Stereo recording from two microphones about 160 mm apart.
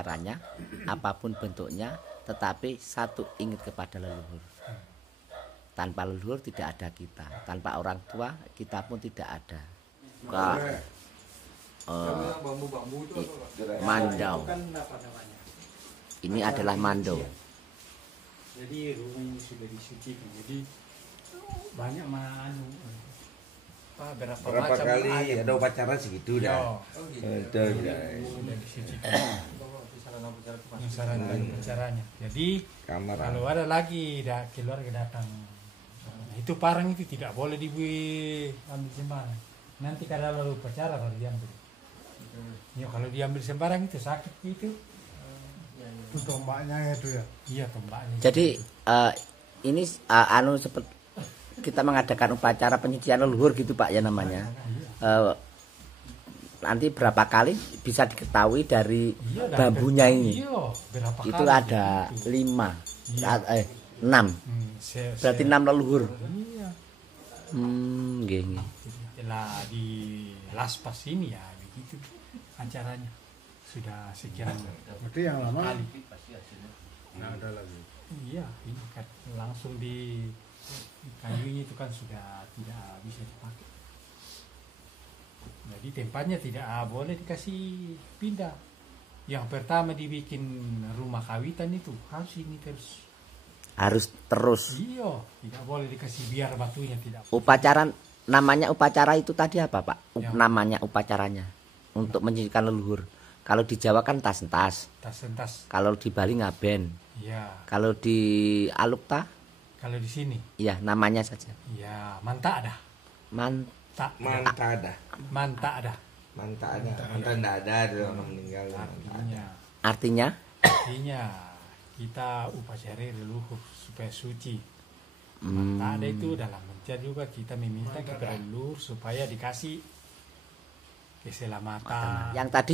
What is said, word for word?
caranya, apapun bentuknya, tetapi satu, ingat kepada leluhur. Tanpa leluhur tidak ada kita, tanpa orang tua kita pun tidak ada. Kak uh, mandau. Ini adalah mandau. Jadi rumah sudah disucikan. Jadi banyak manu. Pak, berapa, berapa kali ada, ada upacara segitu dah. Oh, gitu. Betul. Sudah disucikan. Saran dan caranya. Jadi kamar. Kalau ada lagi dah keluarga datang, nah, itu parang itu tidak boleh dibuat ambil sembarang. Nanti kalau lalu upacara baru diambil. Hmm. Ya, kalau diambil sembarang itu sakit itu. Itu tombaknya itu ya. Iya, tombaknya. Jadi uh, ini uh, anu seperti kita mengadakan upacara penyucian leluhur gitu Pak ya namanya. Uh, nanti berapa kali bisa diketahui dari iya, bambunya ini. Iya, itu ada itu. lima, iya. eh enam. Hmm, se -se Berarti enam leluhur. Iya. Hmm, gini. Setelah di laspas ini ya begitu acaranya. Sudah sekian. Berarti yang lama kali. Nah, ada lagi. Iya, ini kan langsung di kayu itu kan sudah tidak bisa dipakai. Jadi tempatnya tidak boleh dikasih pindah. Yang pertama dibikin rumah kawitan itu harus ini terus. Harus terus. Iya, tidak boleh dikasih biar batunya tidak. Upacara namanya upacara itu tadi apa Pak? Yang namanya upacaranya untuk menyucikan leluhur. Kalau di Jawa kan tas-tas. Tas-tas. Kalau di Bali ngaben. Iya. Kalau di Alukta? Kalau di sini? Iya, namanya saja. Iya, manta ada. Manta. Manta ada. Manta ada. Manta ada. Manta tidak ada orang meninggal. Artinya. Artinya? Artinya kita upacara leluhur supaya suci. Hmm. Manta ada itu dalam mencari juga kita meminta kepada leluhur supaya dikeselamatan. Yang tadi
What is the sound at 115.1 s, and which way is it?
Speech, 5° left (ahead or behind).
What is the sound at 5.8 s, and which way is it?
Speech, centre (ahead or behind).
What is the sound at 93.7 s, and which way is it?
Speech, 15° left (ahead or behind).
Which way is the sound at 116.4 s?
70° left (ahead or behind).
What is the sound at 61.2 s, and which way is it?
Speech, centre (ahead or behind).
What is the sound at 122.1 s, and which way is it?
Speech, centre (ahead or behind).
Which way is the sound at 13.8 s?
5° left (ahead or behind).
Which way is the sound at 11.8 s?
Centre (ahead or behind).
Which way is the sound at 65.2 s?
5° left (ahead or behind).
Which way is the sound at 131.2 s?
10° right (ahead or behind).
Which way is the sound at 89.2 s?
5° left (ahead or behind).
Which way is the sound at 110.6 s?
5° left (ahead or behind).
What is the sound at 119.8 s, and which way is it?
Speech, 10° left (ahead or behind).